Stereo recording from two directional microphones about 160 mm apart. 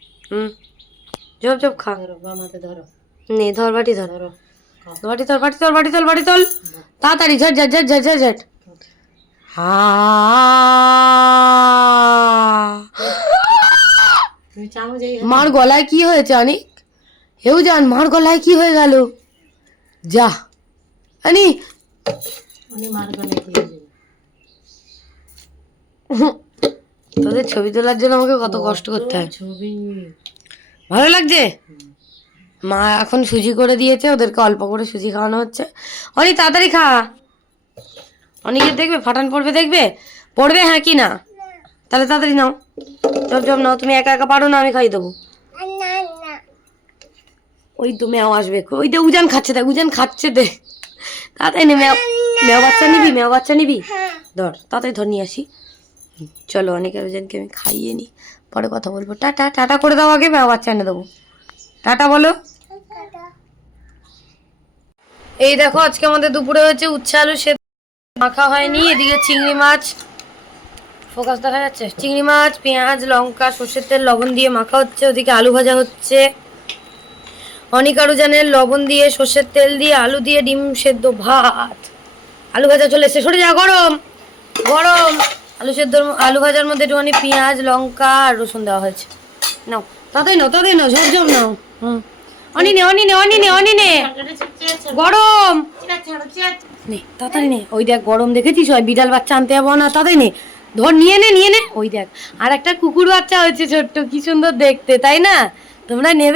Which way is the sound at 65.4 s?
Centre (ahead or behind).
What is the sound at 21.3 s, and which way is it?
Speech, 20° left (ahead or behind).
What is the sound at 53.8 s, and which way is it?
Speech, 5° right (ahead or behind).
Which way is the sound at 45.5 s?
10° left (ahead or behind).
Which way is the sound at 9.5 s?
25° left (ahead or behind).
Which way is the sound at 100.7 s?
Centre (ahead or behind).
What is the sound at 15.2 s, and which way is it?
Speech, 25° left (ahead or behind).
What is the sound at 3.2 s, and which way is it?
Speech, 10° left (ahead or behind).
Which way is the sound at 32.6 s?
15° left (ahead or behind).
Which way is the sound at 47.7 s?
50° left (ahead or behind).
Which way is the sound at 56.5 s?
5° left (ahead or behind).